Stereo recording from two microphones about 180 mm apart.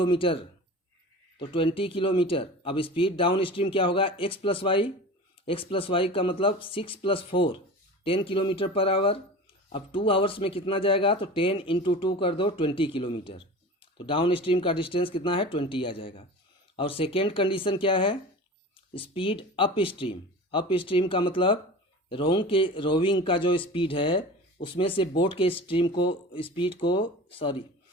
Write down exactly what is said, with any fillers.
Kilometre, तो twenty kilometre. अब speed down stream क्या होगा, x plus Y, x plus Y का मतलब six plus four ten kilometre per hour. अब टू आवर्स में कितना जाएगा, तो टेन इंटू टू कर दो ट्वेंटी किलोमीटर, तो डाउन स्ट्रीम का डिस्टेंस कितना है, ट्वेंटी आ जाएगा। और सेकेंड कंडीशन क्या है, speed up stream. Up stream का मतलब रोइंग के रोइंग का जो स्पीड है उसमें से बोट के स्ट्रीम को स्पीड को सॉरी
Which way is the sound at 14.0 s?
30° left (ahead or behind).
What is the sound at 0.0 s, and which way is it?
Speech, 30° left (ahead or behind).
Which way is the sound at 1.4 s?
30° left (ahead or behind).